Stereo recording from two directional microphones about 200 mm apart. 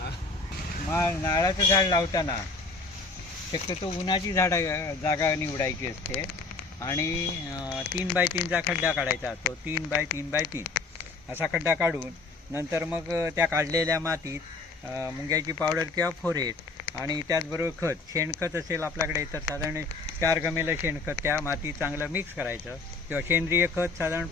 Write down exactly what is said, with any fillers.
मग नारळाचं झाड लावताना शक्यतो उन्हाची झाडा जागा निवडायची असते आणि तीन बाय तीनचा खड्डा काढायचा असतो. तीन बाय तीन बाय तीन असा खड्डा काढून नंतर मग त्या काढलेल्या मातीत मुंग्याची पावडर किंवा फोरेट आणि त्याचबरोबर खत, शेणखत असेल आपल्याकडे तर साधारण चार गमेलं शेणखत त्या मातीत चांगलं मिक्स करायचं किंवा सेंद्रिय खत साधारण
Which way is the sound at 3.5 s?
20° left (ahead or behind).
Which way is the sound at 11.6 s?
10° right (ahead or behind).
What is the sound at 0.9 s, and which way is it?
Speech, 10° left (ahead or behind).